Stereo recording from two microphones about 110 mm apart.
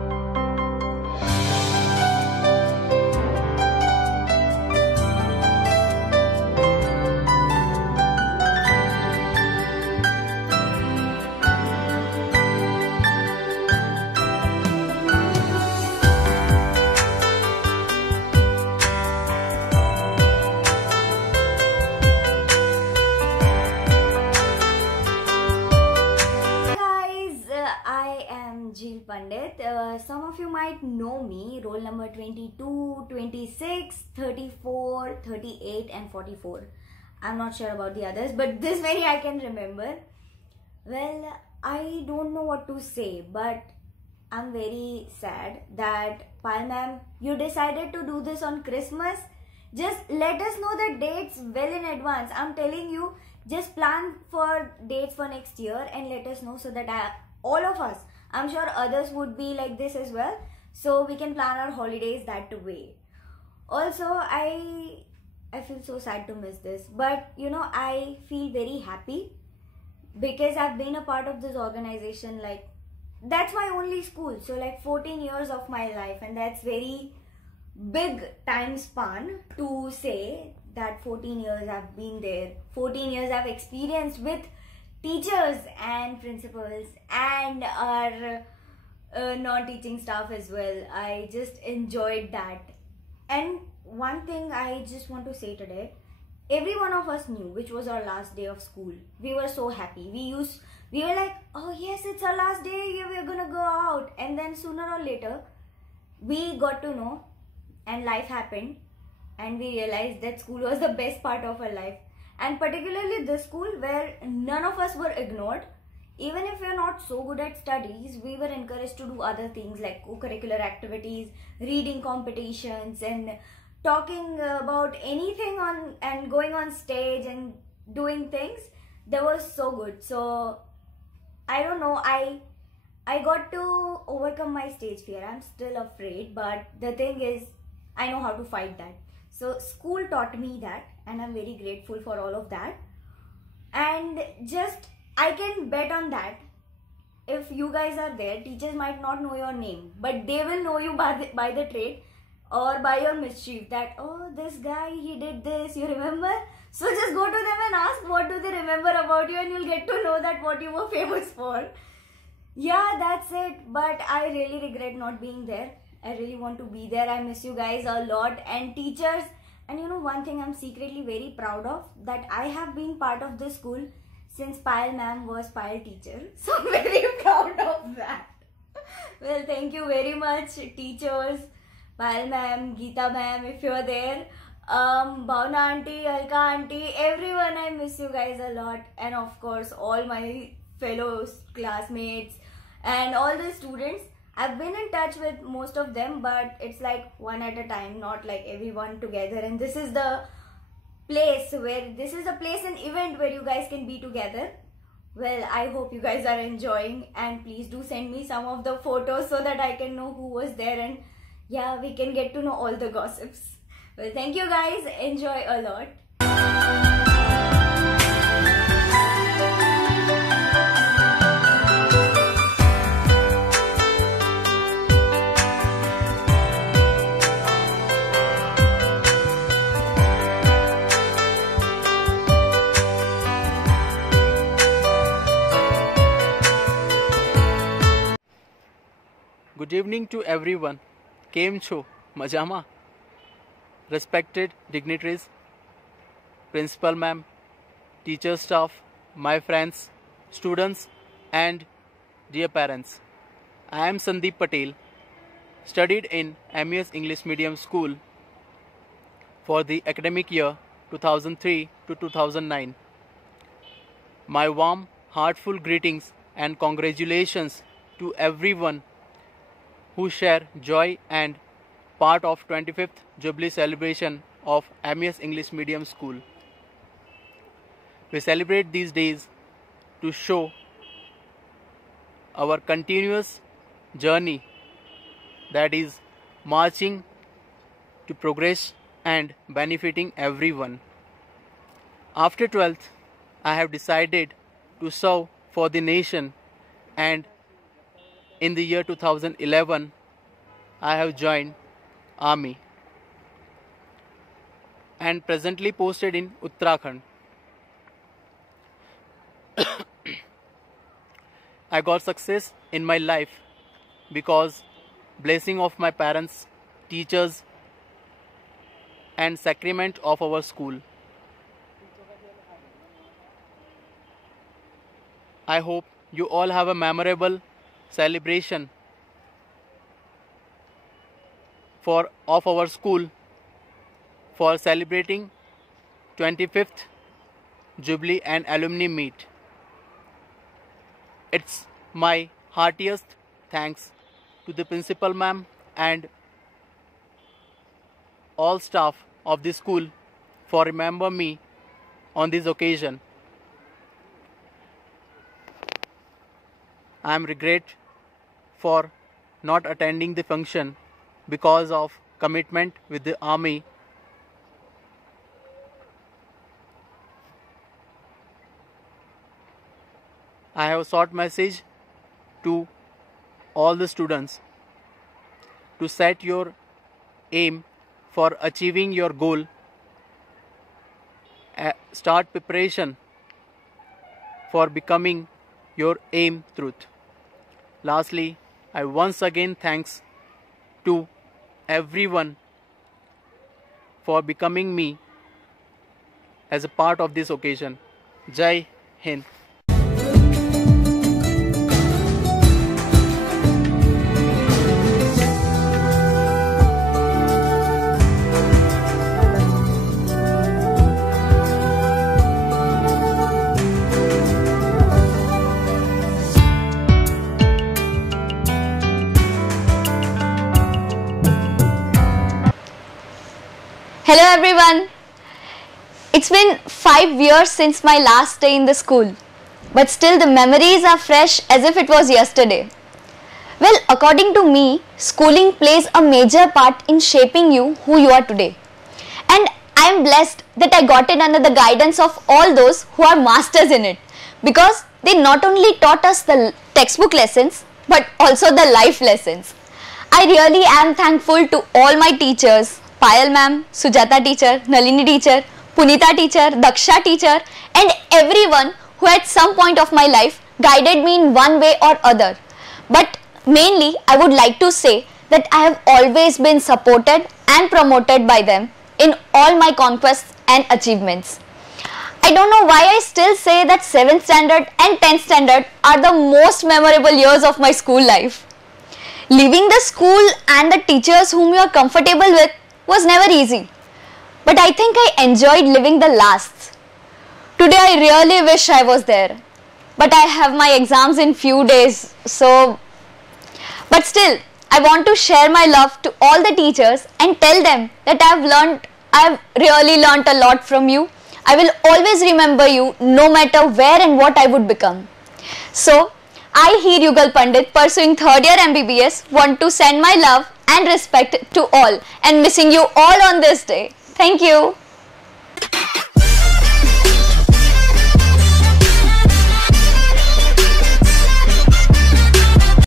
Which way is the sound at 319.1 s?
10° right (ahead or behind).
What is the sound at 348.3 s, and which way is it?
Speech, 15° right (ahead or behind).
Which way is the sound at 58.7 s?
55° left (ahead or behind).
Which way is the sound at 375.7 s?
20° right (ahead or behind).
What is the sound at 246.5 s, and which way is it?
Speech, 15° right (ahead or behind).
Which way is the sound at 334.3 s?
15° right (ahead or behind).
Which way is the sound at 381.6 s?
15° right (ahead or behind).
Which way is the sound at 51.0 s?
45° left (ahead or behind).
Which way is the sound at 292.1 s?
10° right (ahead or behind).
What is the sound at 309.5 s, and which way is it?
Cough, 5° right (ahead or behind).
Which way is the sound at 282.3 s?
15° right (ahead or behind).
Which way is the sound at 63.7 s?
50° left (ahead or behind).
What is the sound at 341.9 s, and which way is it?
Speech, 10° right (ahead or behind).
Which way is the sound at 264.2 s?
10° right (ahead or behind).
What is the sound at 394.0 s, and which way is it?
Speech, 15° right (ahead or behind).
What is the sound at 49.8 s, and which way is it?
A woman's voice, 10° left (ahead or behind).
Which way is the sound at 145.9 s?
30° left (ahead or behind).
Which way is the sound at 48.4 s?
50° left (ahead or behind).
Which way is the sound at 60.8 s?
60° left (ahead or behind).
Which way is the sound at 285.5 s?
10° right (ahead or behind).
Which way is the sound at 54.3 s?
50° left (ahead or behind).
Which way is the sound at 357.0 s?
20° right (ahead or behind).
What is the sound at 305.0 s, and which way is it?
Speech, 10° right (ahead or behind).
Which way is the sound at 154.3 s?
50° left (ahead or behind).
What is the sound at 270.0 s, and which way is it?
Speech, 15° right (ahead or behind).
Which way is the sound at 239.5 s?
15° right (ahead or behind).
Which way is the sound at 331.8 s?
10° right (ahead or behind).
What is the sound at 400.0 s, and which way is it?
Music, centre (ahead or behind).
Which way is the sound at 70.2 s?
50° left (ahead or behind).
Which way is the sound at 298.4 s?
15° right (ahead or behind).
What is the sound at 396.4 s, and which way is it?
Speech, 15° right (ahead or behind).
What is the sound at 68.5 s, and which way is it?
A woman's voice, 50° left (ahead or behind).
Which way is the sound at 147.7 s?
45° left (ahead or behind).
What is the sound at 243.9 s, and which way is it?
Speech, 15° right (ahead or behind).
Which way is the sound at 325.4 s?
10° right (ahead or behind).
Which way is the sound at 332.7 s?
10° right (ahead or behind).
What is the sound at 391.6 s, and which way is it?
Speech, 15° right (ahead or behind).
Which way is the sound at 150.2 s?
50° left (ahead or behind).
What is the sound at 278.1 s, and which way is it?
Speech, 10° right (ahead or behind).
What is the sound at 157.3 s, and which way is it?
A woman's voice, 40° left (ahead or behind).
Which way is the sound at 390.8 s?
20° right (ahead or behind).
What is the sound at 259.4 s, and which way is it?
Speech, 15° right (ahead or behind).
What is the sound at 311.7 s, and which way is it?
A man's voice, 15° right (ahead or behind).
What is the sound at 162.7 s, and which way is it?
A woman's voice, 35° left (ahead or behind).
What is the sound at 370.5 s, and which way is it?
Speech, 15° right (ahead or behind).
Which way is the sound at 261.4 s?
10° right (ahead or behind).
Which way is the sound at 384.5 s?
15° right (ahead or behind).